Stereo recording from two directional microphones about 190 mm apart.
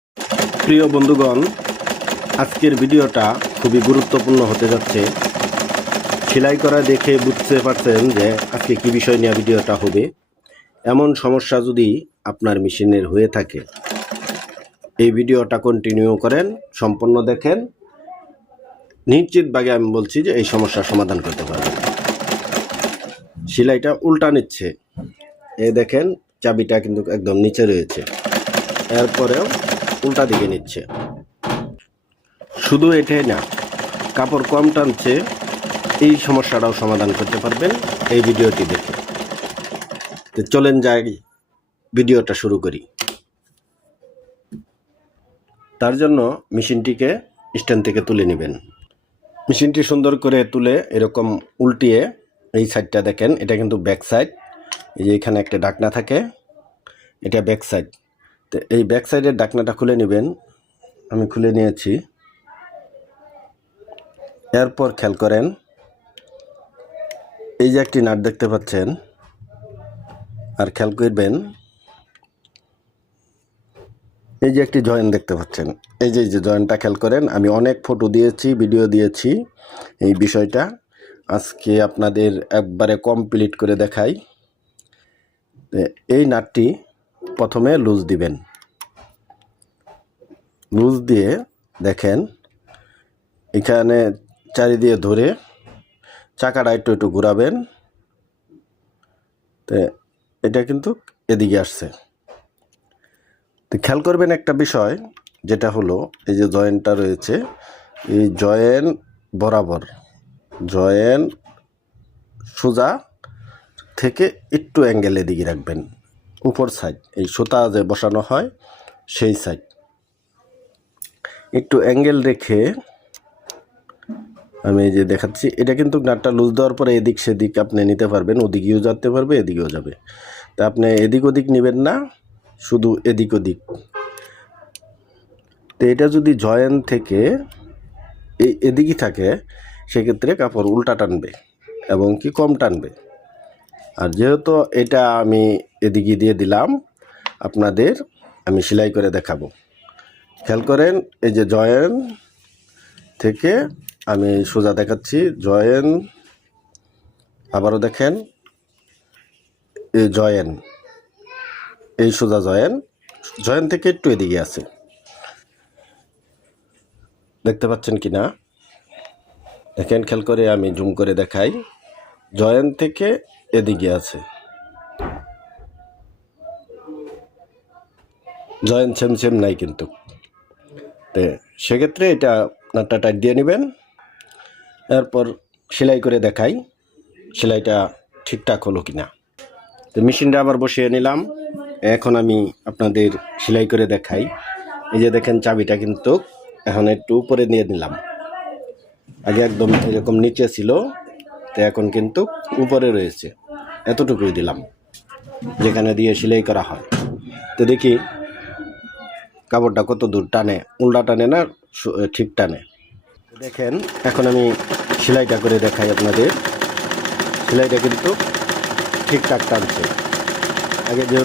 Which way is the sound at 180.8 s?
30° left (ahead or behind).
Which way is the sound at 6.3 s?
10° left (ahead or behind).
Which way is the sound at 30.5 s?
Centre (ahead or behind).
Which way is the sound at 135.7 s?
15° right (ahead or behind).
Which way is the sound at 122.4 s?
15° left (ahead or behind).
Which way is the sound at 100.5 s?
20° left (ahead or behind).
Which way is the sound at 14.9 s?
5° left (ahead or behind).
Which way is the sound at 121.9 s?
10° right (ahead or behind).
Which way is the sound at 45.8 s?
10° left (ahead or behind).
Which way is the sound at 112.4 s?
15° left (ahead or behind).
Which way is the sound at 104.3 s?
15° left (ahead or behind).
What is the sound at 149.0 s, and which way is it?
Speech, 15° left (ahead or behind).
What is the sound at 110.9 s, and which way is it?
Speech, 15° left (ahead or behind).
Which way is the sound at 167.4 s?
30° left (ahead or behind).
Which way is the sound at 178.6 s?
30° left (ahead or behind).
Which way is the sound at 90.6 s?
15° left (ahead or behind).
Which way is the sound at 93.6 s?
20° left (ahead or behind).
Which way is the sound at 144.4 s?
15° left (ahead or behind).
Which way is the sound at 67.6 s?
15° left (ahead or behind).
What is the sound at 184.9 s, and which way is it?
Speech, 25° left (ahead or behind).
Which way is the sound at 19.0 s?
5° left (ahead or behind).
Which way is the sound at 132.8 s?
15° left (ahead or behind).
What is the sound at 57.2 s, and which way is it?
Speech, 35° left (ahead or behind).